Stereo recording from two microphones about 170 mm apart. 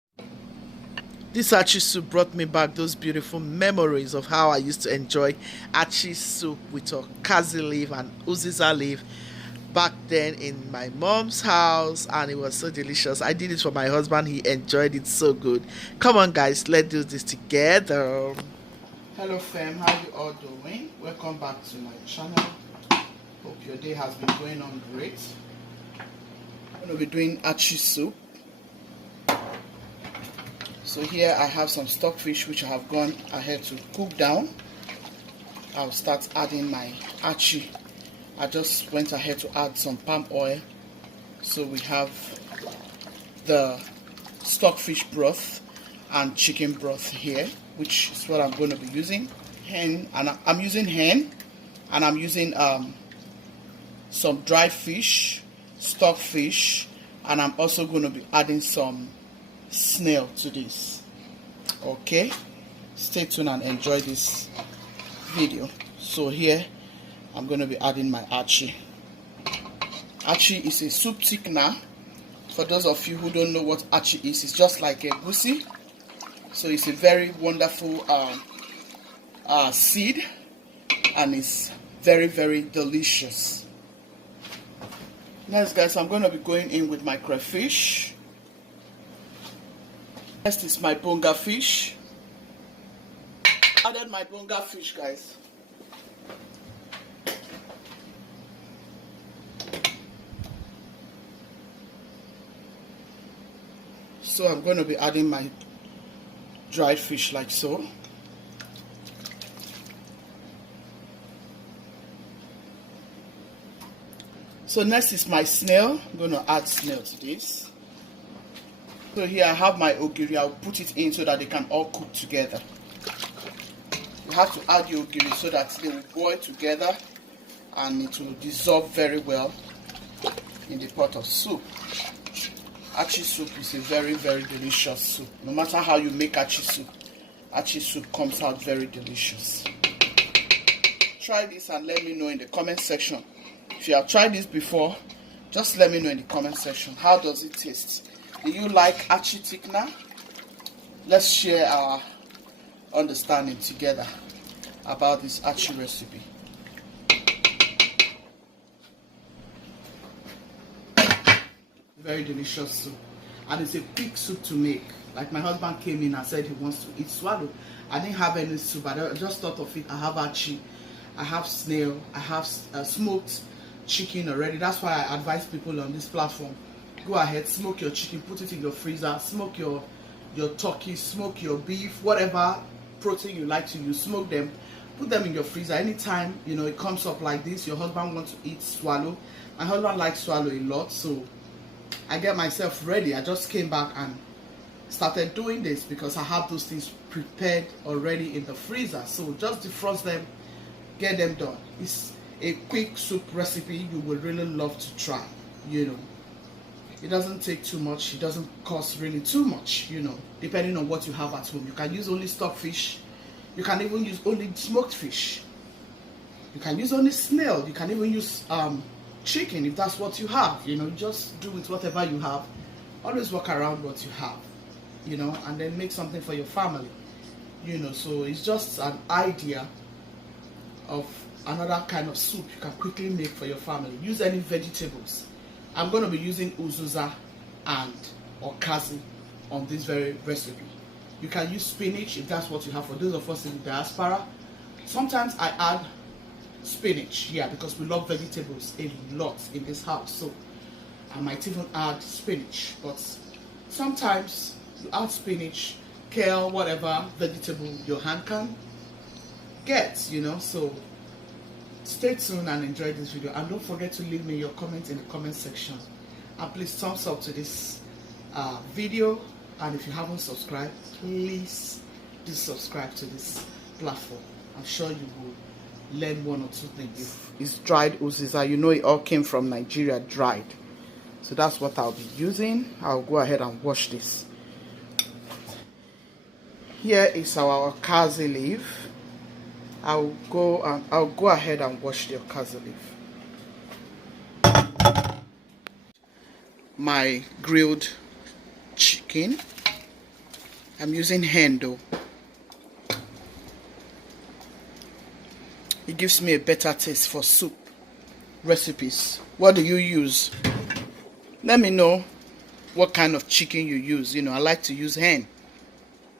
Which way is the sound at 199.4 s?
Centre (ahead or behind).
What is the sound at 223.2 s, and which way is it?
Speech, 5° right (ahead or behind).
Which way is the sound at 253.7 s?
Centre (ahead or behind).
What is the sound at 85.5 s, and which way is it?
A man's voice, 50° right (ahead or behind).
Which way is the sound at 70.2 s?
55° right (ahead or behind).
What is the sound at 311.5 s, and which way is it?
Speech, 10° left (ahead or behind).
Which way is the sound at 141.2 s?
55° right (ahead or behind).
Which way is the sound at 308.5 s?
25° left (ahead or behind).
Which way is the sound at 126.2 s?
65° right (ahead or behind).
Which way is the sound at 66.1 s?
40° right (ahead or behind).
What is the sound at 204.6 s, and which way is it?
Speech, centre (ahead or behind).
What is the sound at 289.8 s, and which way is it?
A woman's voice, 5° left (ahead or behind).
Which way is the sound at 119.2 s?
50° right (ahead or behind).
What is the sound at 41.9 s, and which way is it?
Speech, 55° right (ahead or behind).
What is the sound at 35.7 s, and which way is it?
Speech, 55° right (ahead or behind).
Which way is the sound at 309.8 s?
10° left (ahead or behind).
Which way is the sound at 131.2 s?
70° right (ahead or behind).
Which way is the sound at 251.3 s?
Centre (ahead or behind).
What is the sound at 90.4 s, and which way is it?
Speech, 35° right (ahead or behind).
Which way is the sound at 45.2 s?
55° right (ahead or behind).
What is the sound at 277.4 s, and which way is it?
Speech, 10° left (ahead or behind).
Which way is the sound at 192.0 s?
Centre (ahead or behind).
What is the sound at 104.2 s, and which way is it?
Speech, 50° right (ahead or behind).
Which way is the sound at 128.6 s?
65° right (ahead or behind).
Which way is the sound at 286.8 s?
10° left (ahead or behind).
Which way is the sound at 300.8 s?
10° left (ahead or behind).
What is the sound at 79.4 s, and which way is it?
Speech, 65° right (ahead or behind).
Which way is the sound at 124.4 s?
65° right (ahead or behind).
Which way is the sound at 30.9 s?
65° right (ahead or behind).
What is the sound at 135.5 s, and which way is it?
Speech, 55° right (ahead or behind).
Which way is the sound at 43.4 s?
55° right (ahead or behind).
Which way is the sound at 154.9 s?
65° right (ahead or behind).